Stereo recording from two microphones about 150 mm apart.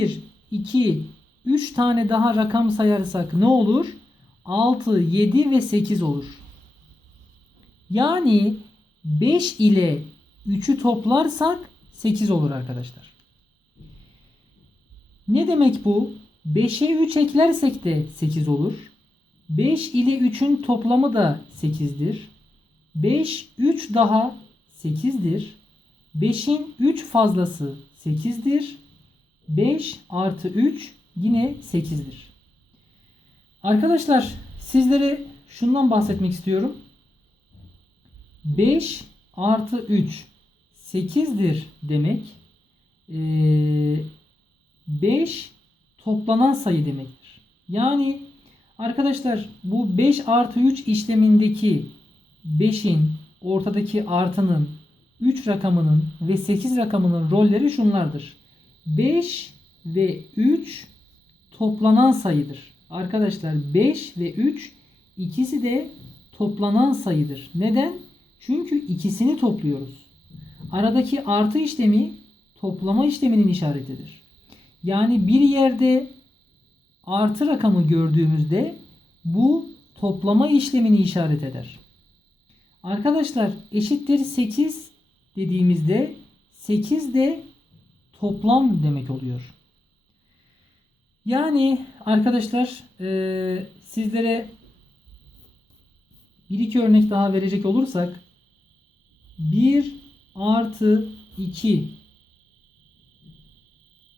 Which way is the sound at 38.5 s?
40° right (ahead or behind).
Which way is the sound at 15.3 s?
40° right (ahead or behind).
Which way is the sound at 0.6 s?
30° right (ahead or behind).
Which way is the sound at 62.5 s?
35° right (ahead or behind).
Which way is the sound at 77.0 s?
35° right (ahead or behind).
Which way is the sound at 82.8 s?
40° right (ahead or behind).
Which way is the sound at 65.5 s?
30° right (ahead or behind).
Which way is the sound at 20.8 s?
35° right (ahead or behind).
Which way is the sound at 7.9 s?
30° right (ahead or behind).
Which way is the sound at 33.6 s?
45° right (ahead or behind).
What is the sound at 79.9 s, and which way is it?
Speech, 35° right (ahead or behind).